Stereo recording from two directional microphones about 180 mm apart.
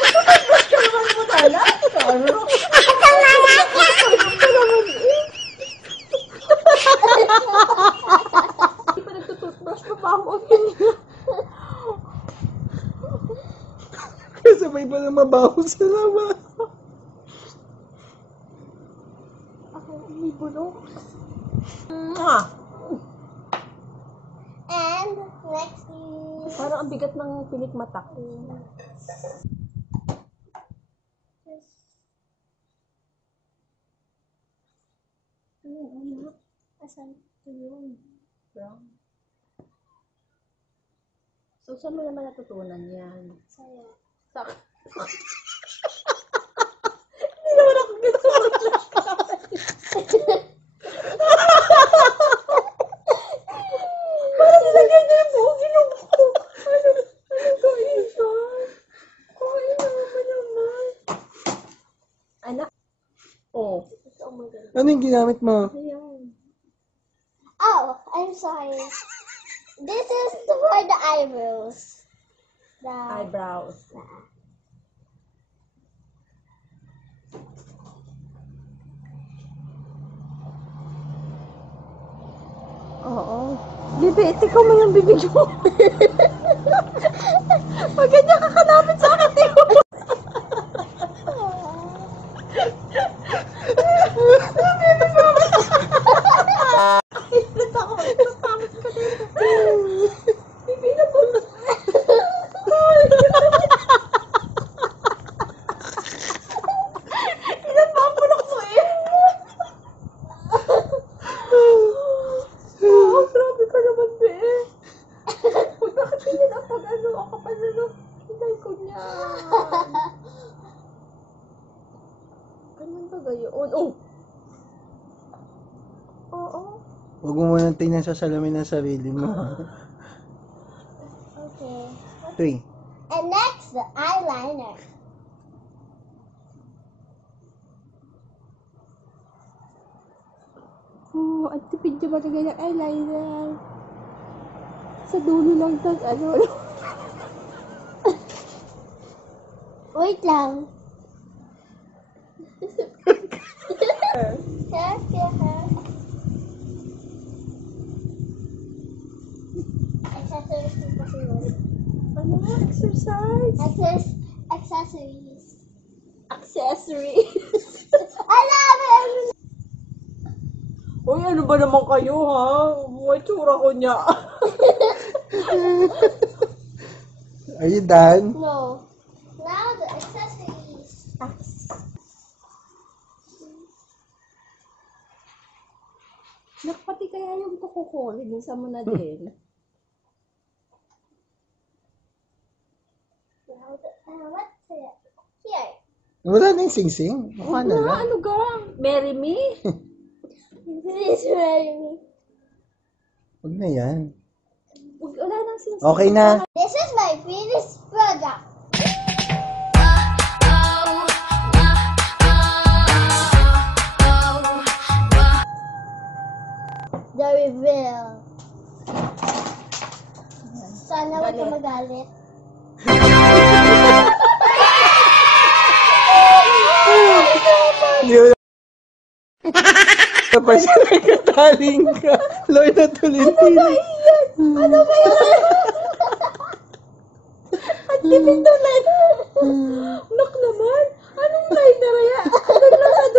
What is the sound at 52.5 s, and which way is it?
Laughter, centre (ahead or behind).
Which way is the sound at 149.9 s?
25° right (ahead or behind).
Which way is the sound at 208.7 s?
5° left (ahead or behind).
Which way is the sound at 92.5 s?
Centre (ahead or behind).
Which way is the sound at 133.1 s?
20° right (ahead or behind).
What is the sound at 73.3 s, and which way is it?
A woman's voice, 10° left (ahead or behind).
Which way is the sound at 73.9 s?
10° right (ahead or behind).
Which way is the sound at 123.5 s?
Centre (ahead or behind).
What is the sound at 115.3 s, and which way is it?
Chuckle, centre (ahead or behind).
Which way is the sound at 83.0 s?
5° right (ahead or behind).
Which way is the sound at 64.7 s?
10° right (ahead or behind).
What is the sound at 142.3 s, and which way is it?
A child's voice, 25° right (ahead or behind).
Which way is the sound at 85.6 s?
75° right (ahead or behind).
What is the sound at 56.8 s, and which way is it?
Whimper, 10° right (ahead or behind).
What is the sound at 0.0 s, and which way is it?
Snicker, centre (ahead or behind).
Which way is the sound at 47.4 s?
Centre (ahead or behind).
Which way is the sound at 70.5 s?
25° right (ahead or behind).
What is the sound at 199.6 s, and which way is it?
A child's voice, 15° right (ahead or behind).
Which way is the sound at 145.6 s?
40° right (ahead or behind).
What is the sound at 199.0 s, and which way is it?
A woman's voice, centre (ahead or behind).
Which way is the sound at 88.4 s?
5° right (ahead or behind).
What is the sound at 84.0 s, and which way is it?
Speech, centre (ahead or behind).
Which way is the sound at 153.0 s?
5° right (ahead or behind).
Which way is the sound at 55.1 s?
15° right (ahead or behind).